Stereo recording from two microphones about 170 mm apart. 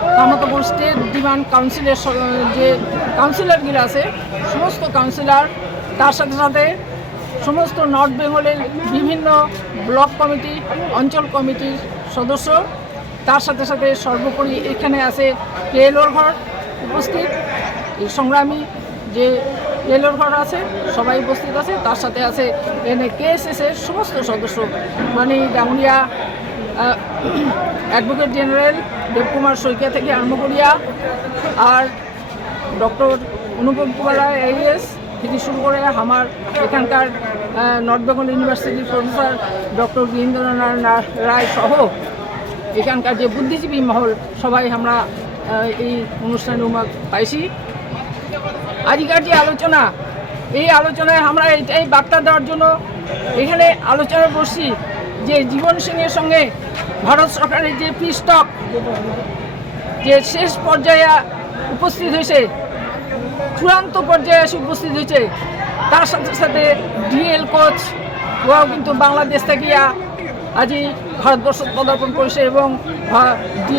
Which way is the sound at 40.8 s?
10° right (ahead or behind).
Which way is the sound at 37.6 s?
40° right (ahead or behind).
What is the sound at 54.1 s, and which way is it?
Speech, 15° right (ahead or behind).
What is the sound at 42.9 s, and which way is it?
Speech, 35° right (ahead or behind).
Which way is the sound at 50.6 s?
35° right (ahead or behind).